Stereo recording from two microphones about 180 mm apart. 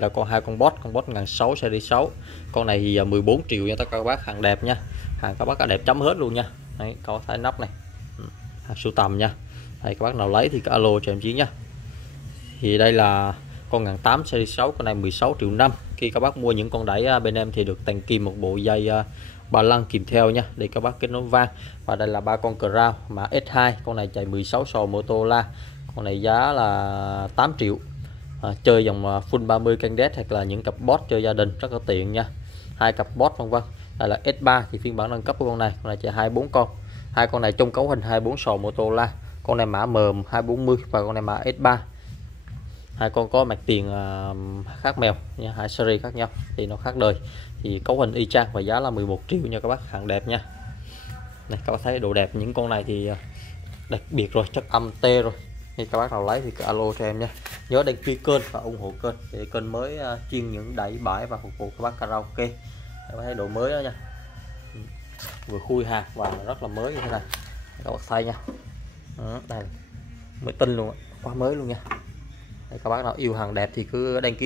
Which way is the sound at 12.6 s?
45° left (ahead or behind).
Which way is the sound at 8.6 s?
45° left (ahead or behind).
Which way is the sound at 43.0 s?
30° left (ahead or behind).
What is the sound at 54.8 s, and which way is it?
Speech, 30° left (ahead or behind).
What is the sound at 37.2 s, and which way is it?
Speech, 20° left (ahead or behind).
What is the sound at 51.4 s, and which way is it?
Speech, 50° left (ahead or behind).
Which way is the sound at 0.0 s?
40° left (ahead or behind).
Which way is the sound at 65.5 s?
30° left (ahead or behind).